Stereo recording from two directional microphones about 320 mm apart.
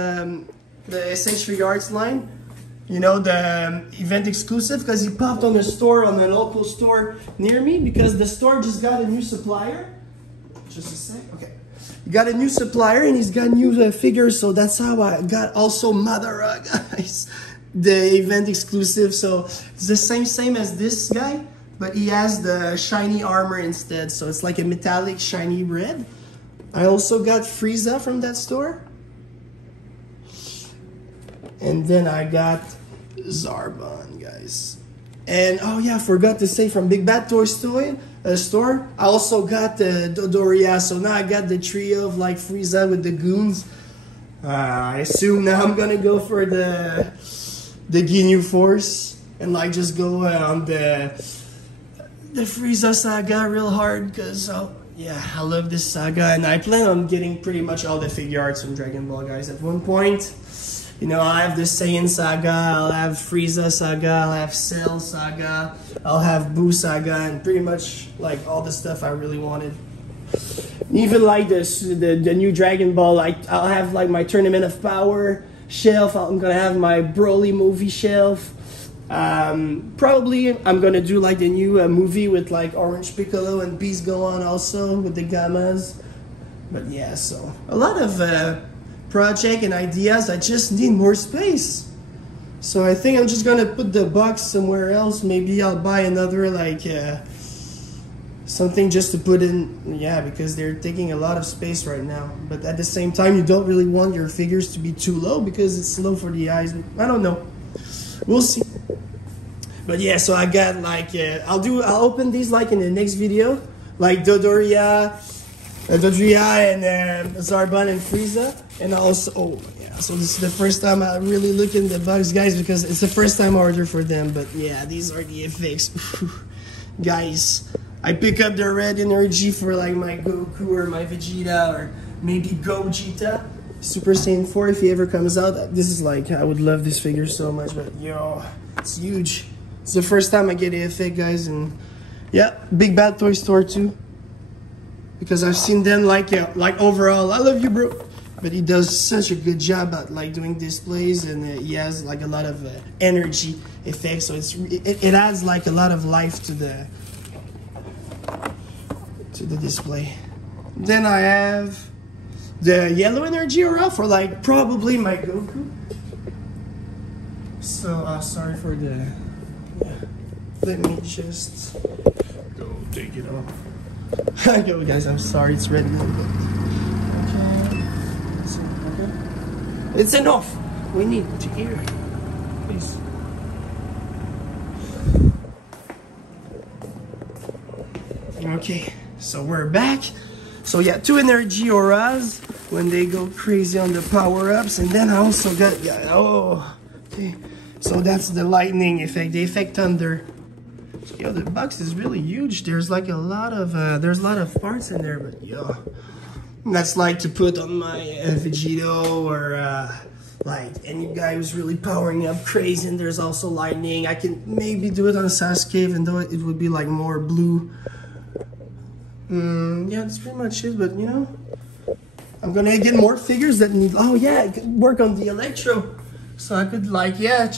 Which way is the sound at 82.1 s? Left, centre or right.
Left.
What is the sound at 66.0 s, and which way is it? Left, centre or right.
Speech, centre.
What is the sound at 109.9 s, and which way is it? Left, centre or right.
A man's voice, centre.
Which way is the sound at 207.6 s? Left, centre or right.
Centre.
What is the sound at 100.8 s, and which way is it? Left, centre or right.
A man's voice, centre.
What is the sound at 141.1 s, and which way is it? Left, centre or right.
Speech, centre.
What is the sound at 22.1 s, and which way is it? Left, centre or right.
Music, centre.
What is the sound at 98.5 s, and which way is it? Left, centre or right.
Speech, centre.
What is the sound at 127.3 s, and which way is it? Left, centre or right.
Speech, centre.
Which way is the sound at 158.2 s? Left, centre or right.
Centre.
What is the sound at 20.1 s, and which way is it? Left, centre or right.
Speech, centre.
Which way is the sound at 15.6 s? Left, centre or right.
Centre.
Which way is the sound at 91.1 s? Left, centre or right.
Left.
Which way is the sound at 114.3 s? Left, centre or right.
Centre.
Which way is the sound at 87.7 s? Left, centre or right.
Centre.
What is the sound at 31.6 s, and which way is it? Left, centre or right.
Speech, left.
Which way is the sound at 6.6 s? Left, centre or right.
Right.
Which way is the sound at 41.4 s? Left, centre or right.
Centre.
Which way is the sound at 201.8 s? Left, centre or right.
Centre.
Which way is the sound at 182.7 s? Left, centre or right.
Centre.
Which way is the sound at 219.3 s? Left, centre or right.
Centre.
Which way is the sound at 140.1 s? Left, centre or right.
Centre.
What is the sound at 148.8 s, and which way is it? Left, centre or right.
Speech, centre.